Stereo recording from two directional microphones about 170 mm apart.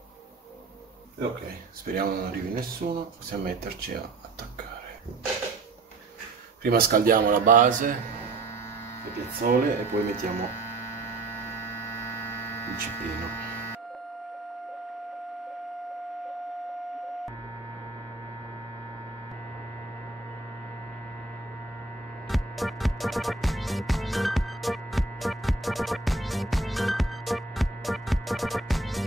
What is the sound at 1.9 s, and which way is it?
A man's voice, 60° right (ahead or behind).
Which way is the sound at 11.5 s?
10° left (ahead or behind).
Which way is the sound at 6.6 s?
65° right (ahead or behind).